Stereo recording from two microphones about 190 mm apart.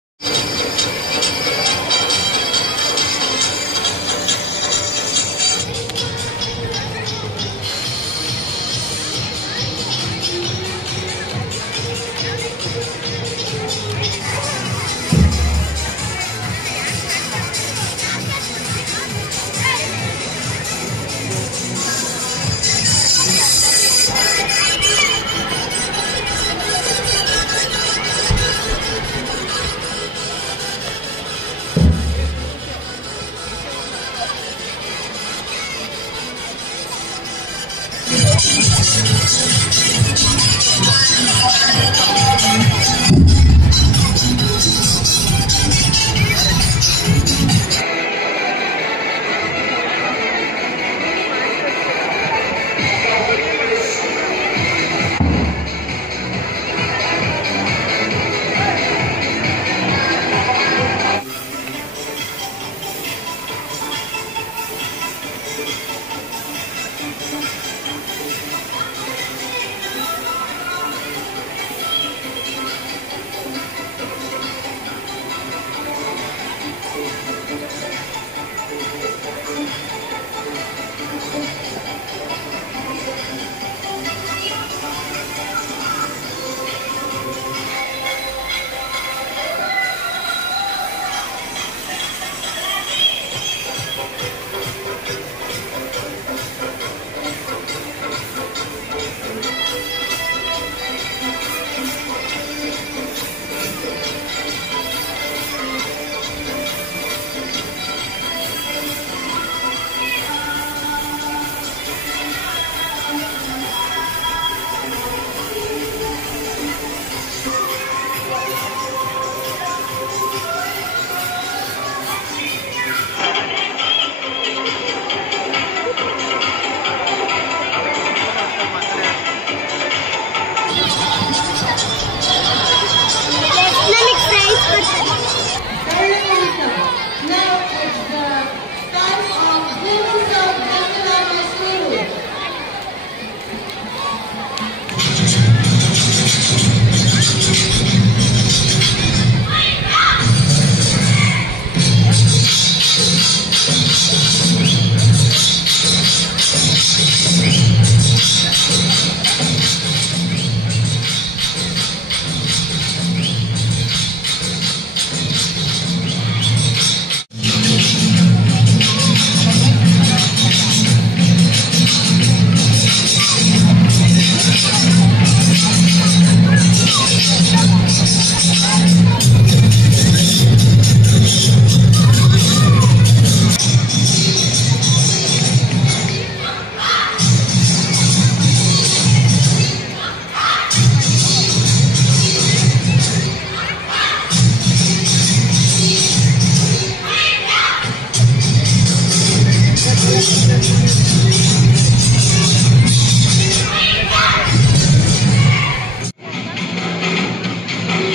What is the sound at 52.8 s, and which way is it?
Music, 55° right (ahead or behind).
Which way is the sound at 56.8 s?
50° right (ahead or behind).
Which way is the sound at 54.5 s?
55° right (ahead or behind).